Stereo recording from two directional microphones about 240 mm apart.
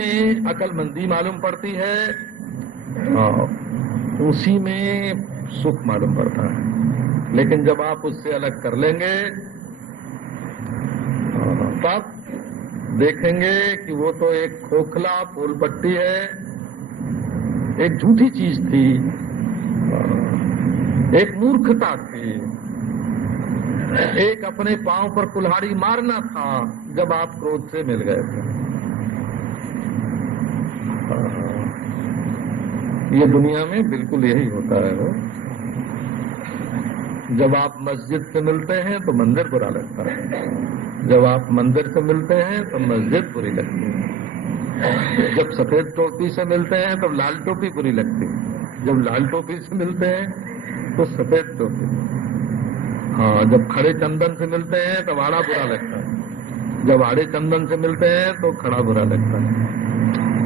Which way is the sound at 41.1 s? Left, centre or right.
Right.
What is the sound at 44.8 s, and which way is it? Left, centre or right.
A man's voice, right.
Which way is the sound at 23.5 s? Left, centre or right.
Right.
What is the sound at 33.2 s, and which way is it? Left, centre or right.
A man's voice, right.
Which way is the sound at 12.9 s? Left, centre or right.
Right.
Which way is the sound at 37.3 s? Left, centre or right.
Right.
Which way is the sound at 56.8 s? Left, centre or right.
Right.